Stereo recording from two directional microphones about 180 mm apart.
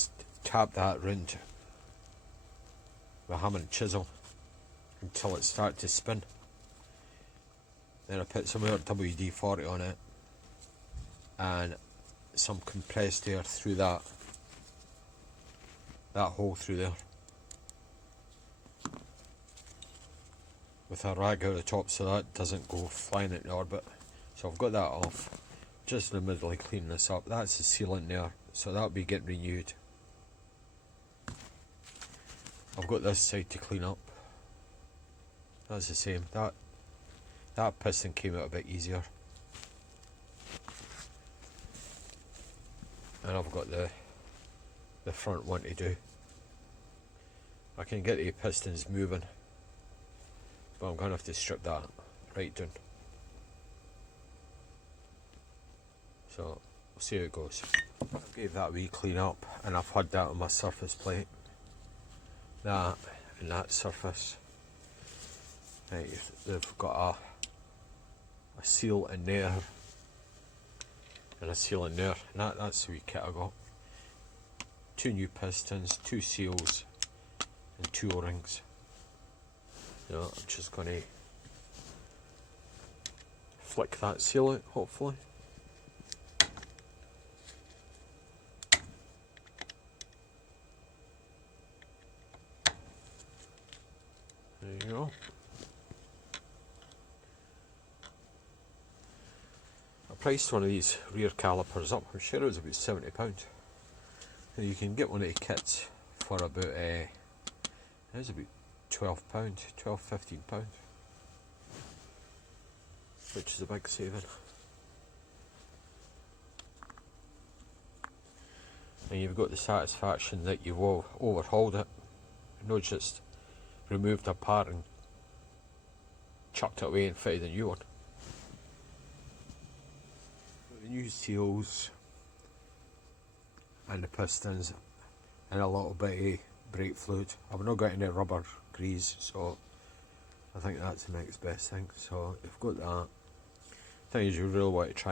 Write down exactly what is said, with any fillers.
tap that round with a hammer and chisel until it starts to spin. Then I put some more W D forty on it and some compressed air through that that hole through there with a rag out the top so that doesn't go flying into orbit. So I've got that off, just in the middle of cleaning this up. That's the sealant there, so that'll be getting renewed. I've got this side to clean up. That's the same. That that piston came out a bit easier. And I've got the the front one to do. I can get the pistons moving, but I'm going to have to strip that right down. So we'll see how it goes. I gave that a wee clean up and I've had that on my surface plate. That and that surface. Right, they've got a, a seal in there and a seal in there, and that, that's the wee kit I got. Two new pistons, two seals and two O-rings. You know, I'm just going to flick that seal out, hopefully. There you go. I priced one of these rear calipers up. I'm sure it was about seventy pounds. And you can get one of the kits for about, uh, it was about twelve pounds, twelve, fifteen pounds. Which is a big saving. And you've got the satisfaction that you've overhauled it, not just removed a part and chucked it away and fitted a new one. The new seals and the pistons and a little bit of brake fluid. I've not got any rubber grease, so I think that's the next best thing. So you've got that. The thing is, you really want to try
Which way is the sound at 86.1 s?
20° right (ahead or behind).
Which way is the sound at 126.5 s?
5° left (ahead or behind).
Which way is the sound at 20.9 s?
Centre (ahead or behind).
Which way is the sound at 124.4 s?
5° left (ahead or behind).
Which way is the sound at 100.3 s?
5° left (ahead or behind).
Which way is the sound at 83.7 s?
Centre (ahead or behind).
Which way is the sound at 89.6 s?
20° right (ahead or behind).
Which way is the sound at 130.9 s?
10° left (ahead or behind).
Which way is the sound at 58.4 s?
15° left (ahead or behind).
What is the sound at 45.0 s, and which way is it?
Speech, 5° left (ahead or behind).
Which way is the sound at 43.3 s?
5° left (ahead or behind).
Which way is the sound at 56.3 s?
5° left (ahead or behind).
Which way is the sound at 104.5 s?
15° left (ahead or behind).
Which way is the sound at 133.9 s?
15° left (ahead or behind).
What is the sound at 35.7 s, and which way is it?
Speech, 5° left (ahead or behind).